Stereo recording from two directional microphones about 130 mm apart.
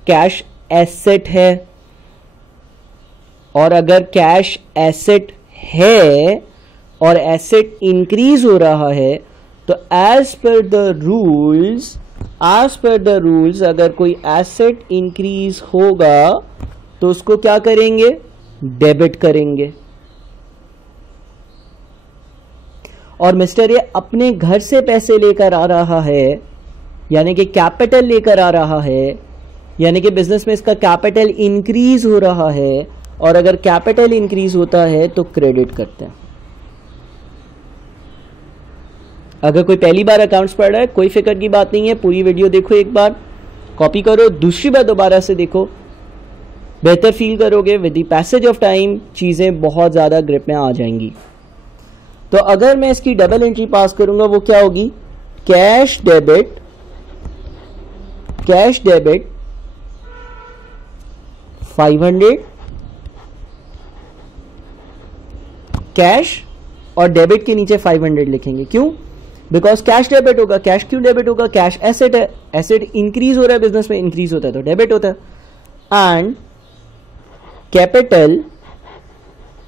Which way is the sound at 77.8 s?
35° right (ahead or behind).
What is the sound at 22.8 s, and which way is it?
A man's voice, 25° right (ahead or behind).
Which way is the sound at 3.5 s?
10° right (ahead or behind).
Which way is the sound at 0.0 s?
15° right (ahead or behind).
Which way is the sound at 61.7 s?
15° right (ahead or behind).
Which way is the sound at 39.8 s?
5° right (ahead or behind).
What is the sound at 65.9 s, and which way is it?
Speech, 20° right (ahead or behind).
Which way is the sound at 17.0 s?
30° right (ahead or behind).